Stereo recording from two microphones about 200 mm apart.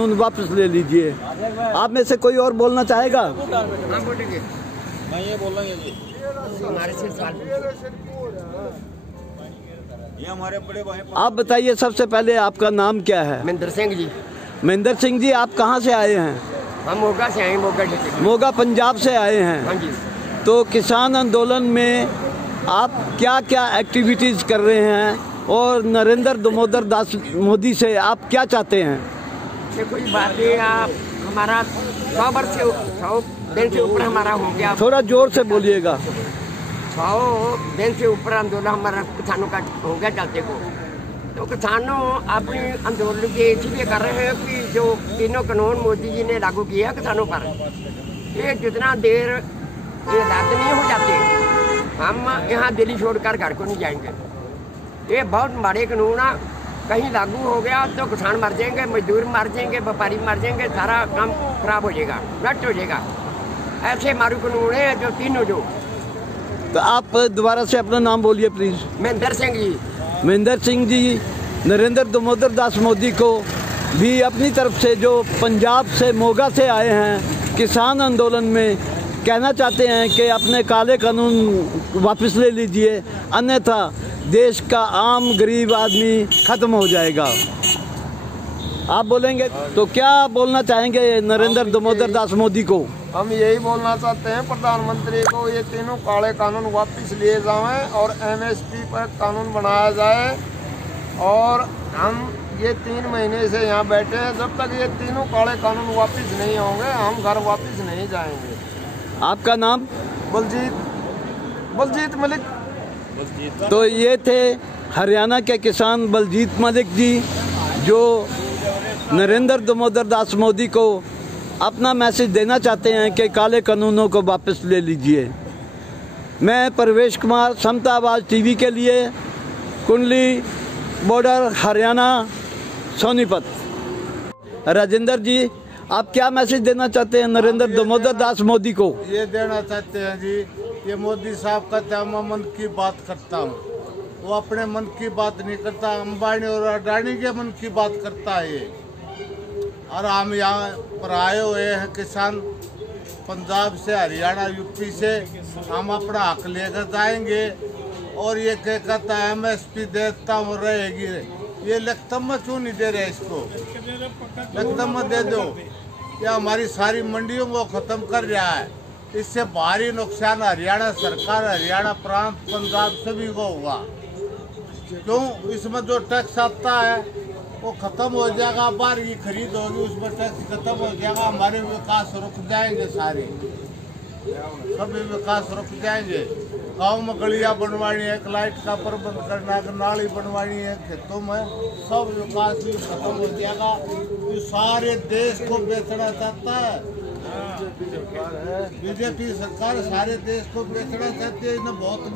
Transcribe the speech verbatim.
वापस ले लीजिए। आप में से कोई और बोलना चाहेगा? मैं ये बोल रहा हूँ ये हमारे बड़े भाई। आप बताइए सबसे पहले आपका नाम क्या है? महेंद्र सिंह जी। महेंद्र सिंह जी, आप कहाँ से आए हैं? हम मोगा से आए। मोगा मोगा पंजाब से आए हैं। हाँ जी। तो किसान आंदोलन में आप क्या क्या एक्टिविटीज़ कर रहे हैं और नरेंद्र दामोदर दास मोदी से आप क्या चाहते हैं? देखो ये बात है, आप हमारा सौ वर्ष से सौ दिन से ऊपर हमारा हो गया। थोड़ा जोर से बोलिएगा। सौ दिन से ऊपर आंदोलन हमारा किसानों का हो गया चलते को। तो किसानों अपनी आंदोलन के इसलिए कर रहे हैं कि जो तीनों कानून मोदी जी ने लागू किया है किसानों पर, ये जितना देर ये रद्द नहीं हो जाते हम यहाँ दिल्ली छोड़कर घर को नहीं जाएंगे। ये बहुत बड़े कानून है, कहीं लागू हो गया तो किसान मर जाएंगे, मजदूर मर जाएंगे, व्यापारी मर जाएंगे, सारा काम खराब हो जाएगा, नष्ट हो जाएगा। ऐसे मारू कानून है जो तीनों जो। तो आप दोबारा से अपना नाम बोलिए प्लीज। महेंद्र सिंह जी। महेंद्र सिंह जी, नरेंद्र दामोदर दास मोदी को भी अपनी तरफ से जो पंजाब से मोगा से आए हैं किसान आंदोलन में कहना चाहते हैं कि अपने काले कानून वापस ले लीजिए, अन्यथा देश का आम गरीब आदमी खत्म हो जाएगा। आप बोलेंगे तो क्या बोलना चाहेंगे नरेंद्र दामोदर दास मोदी को? हम यही बोलना चाहते हैं प्रधानमंत्री को, ये तीनों काले कानून वापस लिए जाएं और एमएसपी पर कानून बनाया जाए। और हम ये तीन महीने से यहाँ बैठे हैं, जब तक ये तीनों काले कानून वापस नहीं होंगे हम घर वापस नहीं जाएंगे। आपका नाम? बलजीत बलजीत मलिक। तो ये थे हरियाणा के किसान बलजीत मलिक जी, जो नरेंद्र दामोदर दास मोदी को अपना मैसेज देना चाहते हैं कि काले कानूनों को वापस ले लीजिए। मैं परवेश कुमार, समता आवाज़ टीवी के लिए, कुंडली बॉर्डर, हरियाणा, सोनीपत। राजेंद्र जी, आप क्या मैसेज देना चाहते हैं नरेंद्र दामोदर दास मोदी को? ये देना चाहते हैं जी, ये मोदी साहब कहते हैं मैं मन की बात करता हूँ, वो अपने मन की बात नहीं करता, अंबानी और अडानी के मन की बात करता है ये। और हम यहाँ पर आए हुए हैं किसान पंजाब से, हरियाणा, यूपी से, हम अपना हक लेकर जाएंगे। और ये क्या कहता है एम एस पी देता हूँ रहेगी, ये लखनऊ में क्यों नहीं दे रहे इसको? लखनऊ में दे दो। ये हमारी सारी मंडियों को ख़त्म कर रहा है, इससे भारी नुकसान हरियाणा सरकार, हरियाणा प्रांत, पंजाब सभी को होगा। क्यों? इसमें जो टैक्स आता है वो खत्म हो जाएगा, बाहर की खरीद होगी उसमें टैक्स खत्म हो जाएगा, हमारे विकास रुक जाएंगे, सारे सभी विकास रुक जाएंगे। गांव में गलियां बनवानी है, लाइट का प्रबंध करना है, नाली बनवानी है, खेतों में सब विकास भी खत्म हो जाएगा। तो सारे देश को बेचना चाहता है बीजेपी सरकार, सारे देश को बेचना चाहती है, इन्हें बहुत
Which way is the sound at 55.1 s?
Centre (ahead or behind).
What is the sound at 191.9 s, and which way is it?
A man's voice, 25° left (ahead or behind).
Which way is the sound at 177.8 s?
20° right (ahead or behind).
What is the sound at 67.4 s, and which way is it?
A man's voice, 5° left (ahead or behind).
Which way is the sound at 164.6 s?
Centre (ahead or behind).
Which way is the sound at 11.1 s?
10° left (ahead or behind).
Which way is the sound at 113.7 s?
5° left (ahead or behind).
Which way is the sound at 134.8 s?
5° left (ahead or behind).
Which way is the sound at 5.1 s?
30° right (ahead or behind).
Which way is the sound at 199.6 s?
40° left (ahead or behind).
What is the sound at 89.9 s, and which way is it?
A man's voice, 5° left (ahead or behind).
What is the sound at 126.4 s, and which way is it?
A man's voice, 5° left (ahead or behind).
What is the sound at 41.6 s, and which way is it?
Speech, centre (ahead or behind).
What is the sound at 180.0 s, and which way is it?
A man's voice, 35° right (ahead or behind).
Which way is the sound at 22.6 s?
5° left (ahead or behind).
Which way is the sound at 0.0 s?
5° left (ahead or behind).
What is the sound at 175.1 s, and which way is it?
Speech, centre (ahead or behind).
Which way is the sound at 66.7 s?
5° left (ahead or behind).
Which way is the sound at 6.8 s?
40° left (ahead or behind).